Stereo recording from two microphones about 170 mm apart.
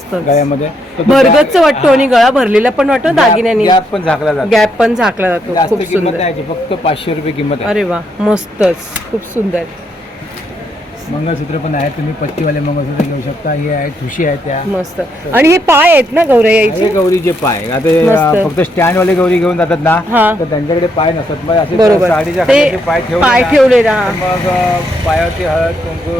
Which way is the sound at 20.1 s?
10° right (ahead or behind).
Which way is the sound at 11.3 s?
40° left (ahead or behind).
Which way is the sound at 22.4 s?
5° right (ahead or behind).